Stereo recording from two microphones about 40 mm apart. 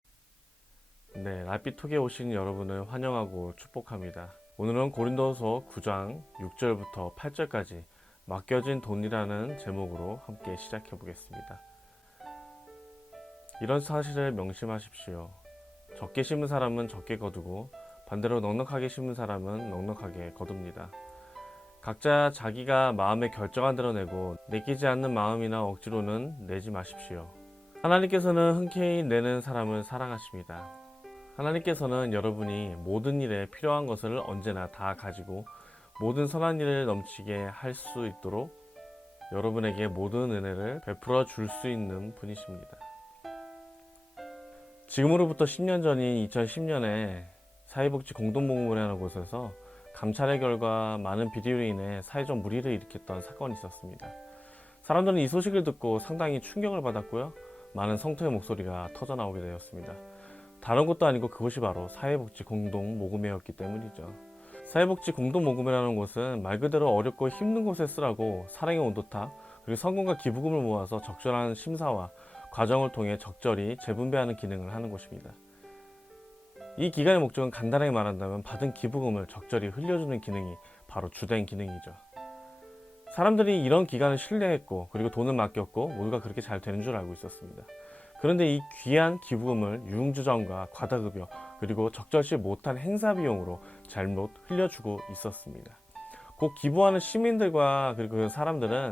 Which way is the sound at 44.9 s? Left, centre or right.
Left.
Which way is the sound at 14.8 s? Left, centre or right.
Left.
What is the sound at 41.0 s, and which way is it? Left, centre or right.
Speech, left.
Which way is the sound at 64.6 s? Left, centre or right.
Left.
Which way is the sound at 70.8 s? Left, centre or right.
Left.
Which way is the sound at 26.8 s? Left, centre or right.
Left.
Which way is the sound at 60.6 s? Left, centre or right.
Left.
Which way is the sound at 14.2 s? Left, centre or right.
Centre.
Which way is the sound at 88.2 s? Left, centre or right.
Left.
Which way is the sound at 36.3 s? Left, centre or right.
Left.